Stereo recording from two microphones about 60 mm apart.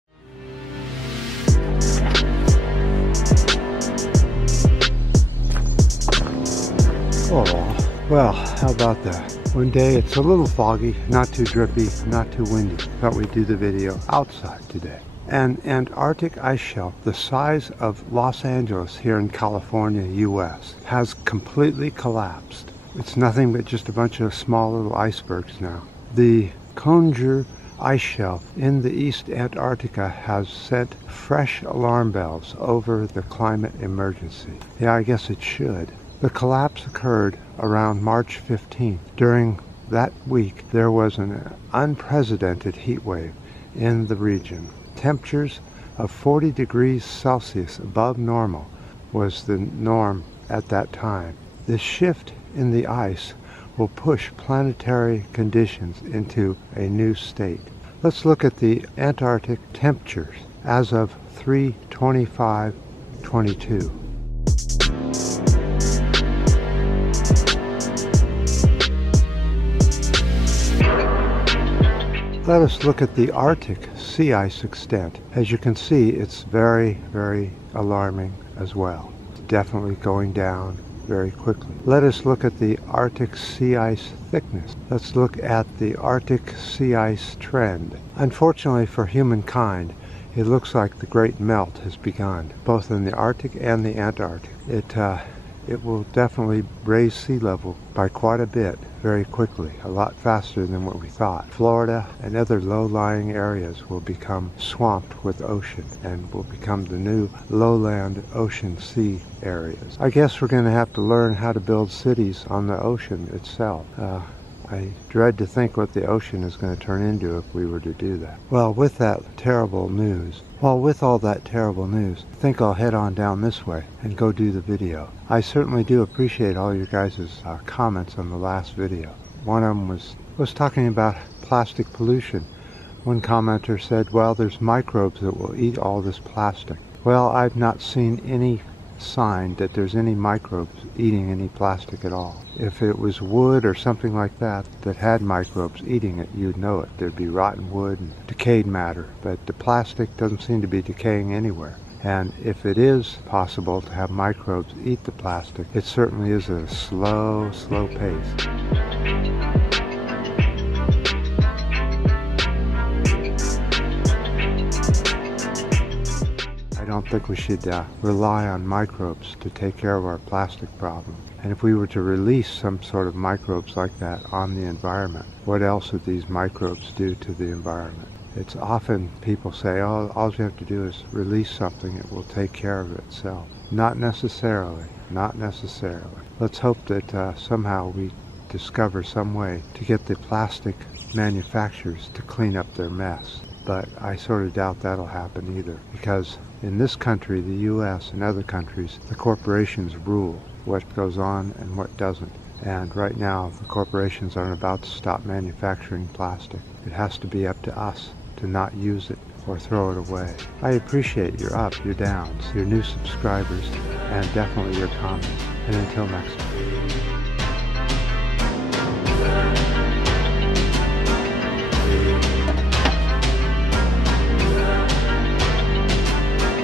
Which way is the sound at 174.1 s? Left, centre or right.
Left.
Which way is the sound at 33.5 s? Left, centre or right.
Left.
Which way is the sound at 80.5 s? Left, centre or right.
Centre.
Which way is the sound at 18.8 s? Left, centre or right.
Centre.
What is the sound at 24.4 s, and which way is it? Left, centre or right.
Speech, centre.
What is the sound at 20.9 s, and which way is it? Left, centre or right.
Speech, centre.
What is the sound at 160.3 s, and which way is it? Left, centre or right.
Music, centre.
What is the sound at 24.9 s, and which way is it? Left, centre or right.
Speech, centre.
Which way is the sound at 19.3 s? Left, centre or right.
Centre.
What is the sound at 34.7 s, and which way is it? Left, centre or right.
Speech, centre.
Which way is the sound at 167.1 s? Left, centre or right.
Centre.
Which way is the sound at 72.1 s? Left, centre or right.
Centre.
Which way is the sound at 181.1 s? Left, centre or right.
Left.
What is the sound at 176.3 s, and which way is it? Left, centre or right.
Speech, left.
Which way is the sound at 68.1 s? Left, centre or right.
Centre.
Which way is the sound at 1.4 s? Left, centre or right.
Centre.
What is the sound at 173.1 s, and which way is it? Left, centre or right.
Speech, left.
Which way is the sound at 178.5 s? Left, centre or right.
Centre.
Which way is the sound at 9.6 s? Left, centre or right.
Centre.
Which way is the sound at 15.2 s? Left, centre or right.
Centre.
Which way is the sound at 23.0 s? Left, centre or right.
Centre.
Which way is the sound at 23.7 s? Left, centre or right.
Centre.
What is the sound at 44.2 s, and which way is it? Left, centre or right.
Speech, centre.